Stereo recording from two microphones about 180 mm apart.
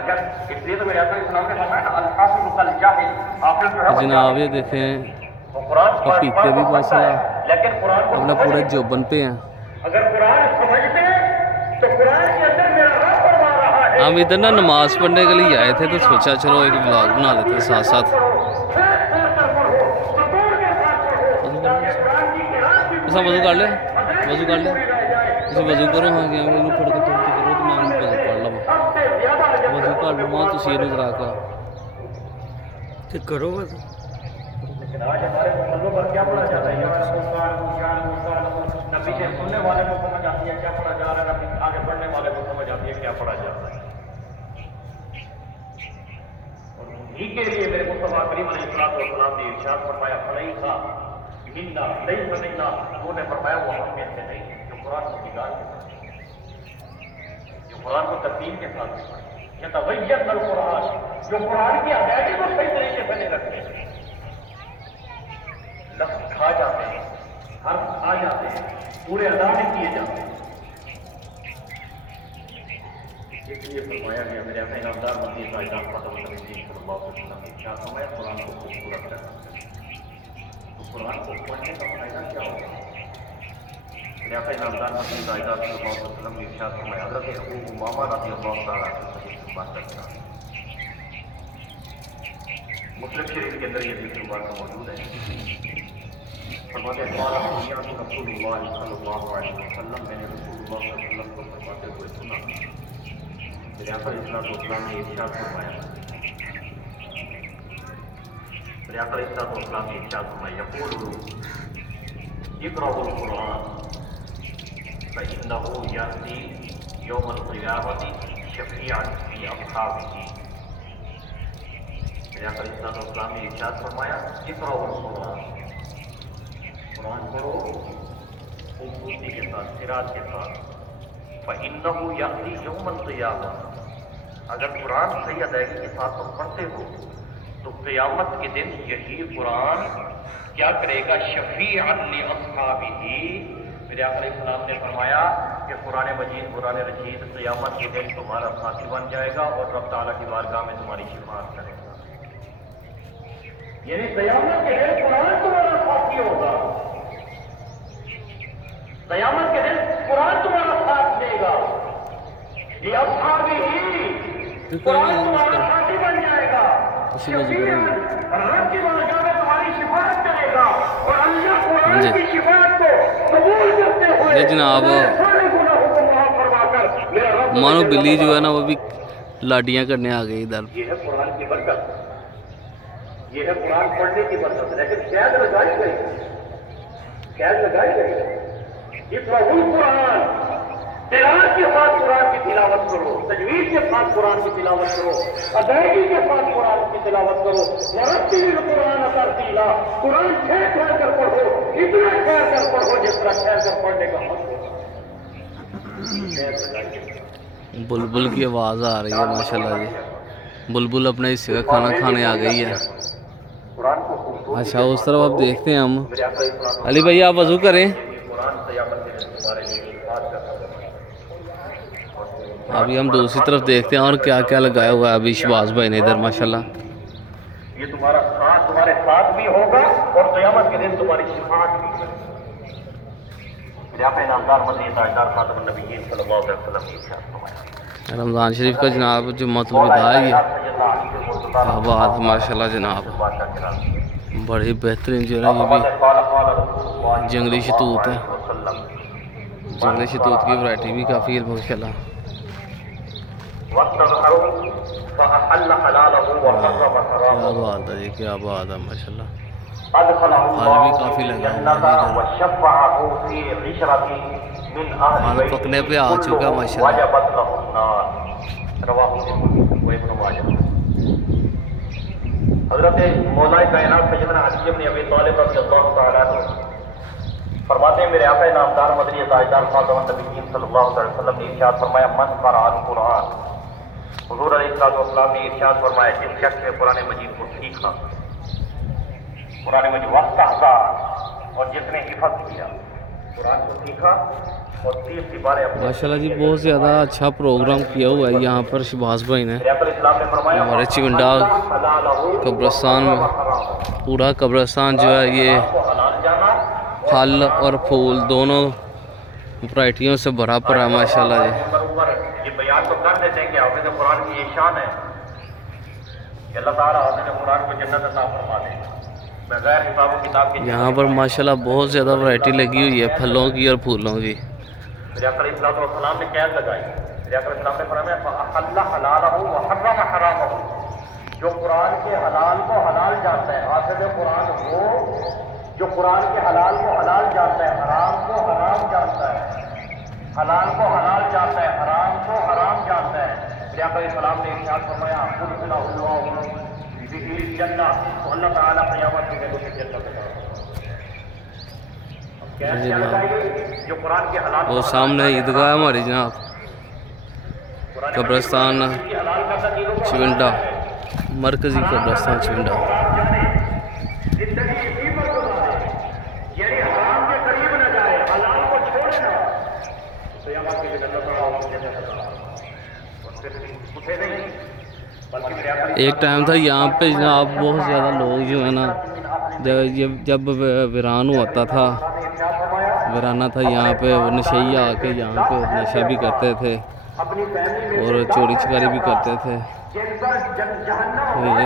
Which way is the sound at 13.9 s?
10° left (ahead or behind).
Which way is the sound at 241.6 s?
15° left (ahead or behind).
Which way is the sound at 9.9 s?
55° right (ahead or behind).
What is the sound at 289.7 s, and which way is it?
A man's voice, 65° left (ahead or behind).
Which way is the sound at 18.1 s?
40° right (ahead or behind).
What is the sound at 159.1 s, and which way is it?
A man's voice, centre (ahead or behind).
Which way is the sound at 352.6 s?
30° right (ahead or behind).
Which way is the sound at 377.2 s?
35° right (ahead or behind).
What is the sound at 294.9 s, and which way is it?
A man's voice, 30° left (ahead or behind).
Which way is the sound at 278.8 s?
10° right (ahead or behind).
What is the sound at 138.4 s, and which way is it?
A man's voice, 40° left (ahead or behind).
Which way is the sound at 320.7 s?
10° left (ahead or behind).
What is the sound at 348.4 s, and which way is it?
A man's voice, 40° right (ahead or behind).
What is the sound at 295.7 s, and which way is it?
Speech, 35° right (ahead or behind).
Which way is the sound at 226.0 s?
10° left (ahead or behind).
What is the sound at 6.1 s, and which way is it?
A man's voice, 10° right (ahead or behind).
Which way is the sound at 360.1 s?
10° left (ahead or behind).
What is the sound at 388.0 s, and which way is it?
Speech, 45° right (ahead or behind).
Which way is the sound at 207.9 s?
5° left (ahead or behind).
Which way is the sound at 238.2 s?
20° left (ahead or behind).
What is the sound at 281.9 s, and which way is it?
A man's voice, 35° left (ahead or behind).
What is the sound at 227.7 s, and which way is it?
A man's voice, 65° left (ahead or behind).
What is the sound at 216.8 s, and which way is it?
A man's voice, 5° left (ahead or behind).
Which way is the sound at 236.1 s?
80° left.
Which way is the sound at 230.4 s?
65° left (ahead or behind).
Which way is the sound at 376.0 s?
10° right (ahead or behind).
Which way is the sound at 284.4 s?
30° left (ahead or behind).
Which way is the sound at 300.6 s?
15° left (ahead or behind).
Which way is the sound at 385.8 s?
40° right (ahead or behind).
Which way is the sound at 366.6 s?
25° right (ahead or behind).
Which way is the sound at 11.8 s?
70° right (ahead or behind).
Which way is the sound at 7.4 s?
30° right (ahead or behind).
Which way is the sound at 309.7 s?
35° left (ahead or behind).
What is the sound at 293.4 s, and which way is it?
A man's voice, 70° left (ahead or behind).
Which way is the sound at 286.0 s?
65° left (ahead or behind).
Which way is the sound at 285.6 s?
50° left (ahead or behind).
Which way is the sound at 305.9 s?
40° right (ahead or behind).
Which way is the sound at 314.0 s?
10° right (ahead or behind).